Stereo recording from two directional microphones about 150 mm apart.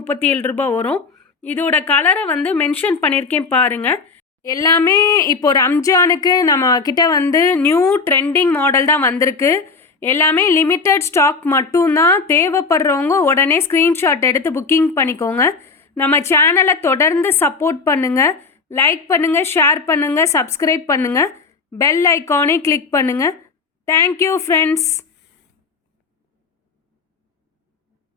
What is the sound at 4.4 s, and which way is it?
A woman's voice, 20° left (ahead or behind).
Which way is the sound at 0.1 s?
10° left (ahead or behind).